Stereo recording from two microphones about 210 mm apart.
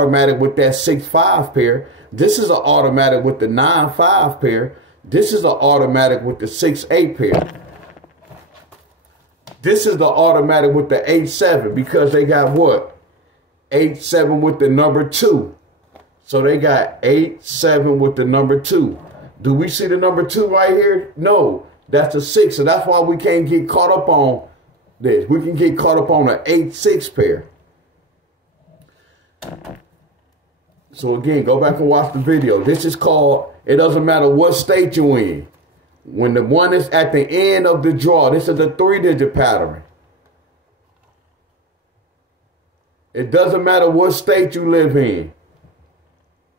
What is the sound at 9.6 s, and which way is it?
Speech, 60° right (ahead or behind).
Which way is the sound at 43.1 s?
65° right (ahead or behind).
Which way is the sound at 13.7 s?
60° right (ahead or behind).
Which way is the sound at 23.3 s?
60° right (ahead or behind).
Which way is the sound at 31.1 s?
65° right (ahead or behind).